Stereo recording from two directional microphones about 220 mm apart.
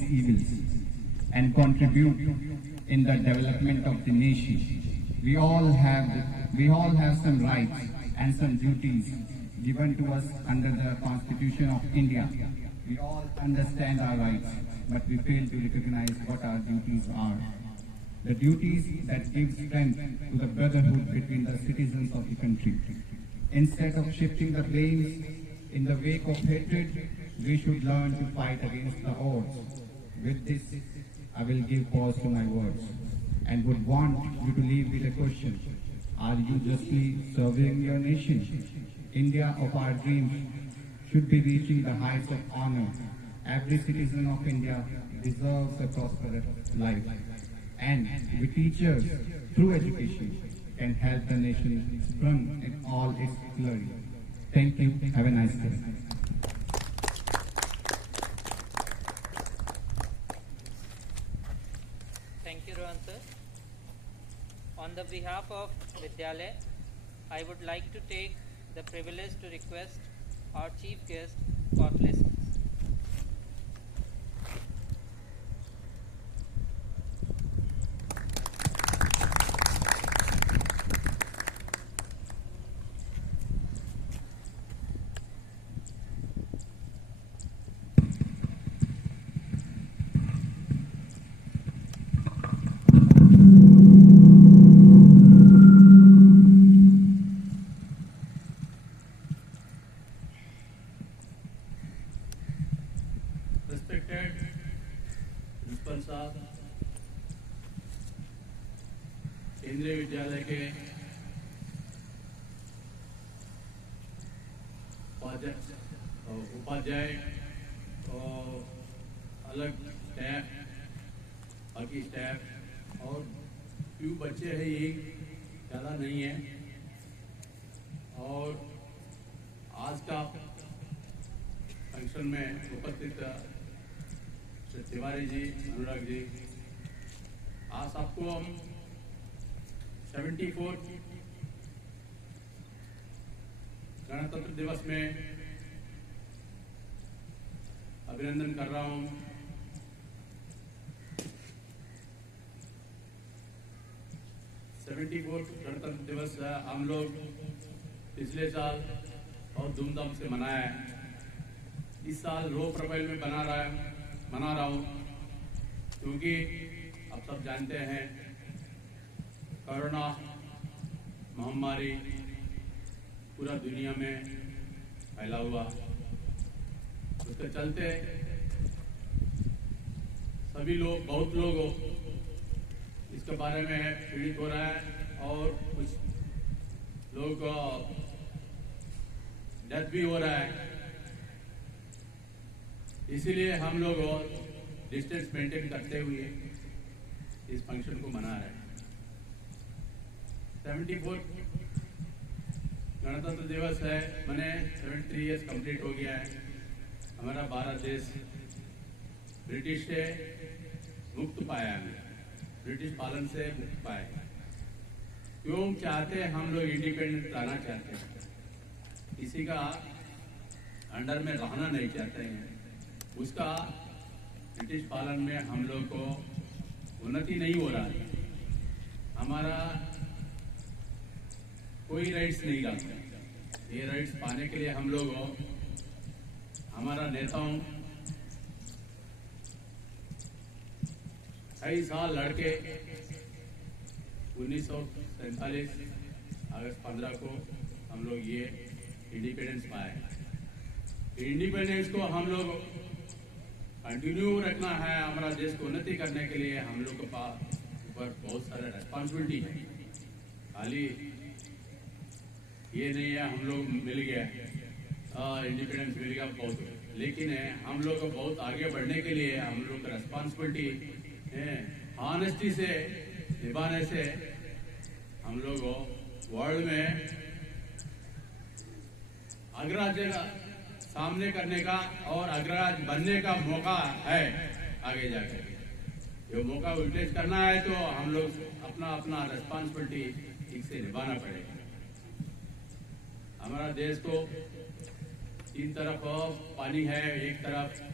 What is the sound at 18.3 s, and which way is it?
A man's voice, 35° left (ahead or behind).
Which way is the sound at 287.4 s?
35° left (ahead or behind).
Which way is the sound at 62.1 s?
5° right (ahead or behind).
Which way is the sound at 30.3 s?
35° left (ahead or behind).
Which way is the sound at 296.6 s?
35° left (ahead or behind).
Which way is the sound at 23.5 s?
35° left (ahead or behind).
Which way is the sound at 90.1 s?
40° left (ahead or behind).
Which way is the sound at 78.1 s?
45° right (ahead or behind).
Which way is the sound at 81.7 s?
35° left (ahead or behind).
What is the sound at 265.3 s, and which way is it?
A man's voice, 35° left (ahead or behind).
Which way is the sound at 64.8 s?
5° right (ahead or behind).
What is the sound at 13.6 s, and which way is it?
A man's voice, 30° left (ahead or behind).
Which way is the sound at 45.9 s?
35° left (ahead or behind).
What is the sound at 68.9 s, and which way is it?
Speech, 5° right (ahead or behind).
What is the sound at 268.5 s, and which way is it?
A man's voice, 35° left (ahead or behind).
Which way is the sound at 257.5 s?
35° left (ahead or behind).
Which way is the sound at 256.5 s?
35° left (ahead or behind).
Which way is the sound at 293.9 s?
35° left (ahead or behind).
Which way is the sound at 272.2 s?
35° left (ahead or behind).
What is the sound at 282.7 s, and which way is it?
A man's voice, 35° left (ahead or behind).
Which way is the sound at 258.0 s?
35° left (ahead or behind).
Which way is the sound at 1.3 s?
30° left (ahead or behind).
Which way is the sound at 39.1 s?
35° left (ahead or behind).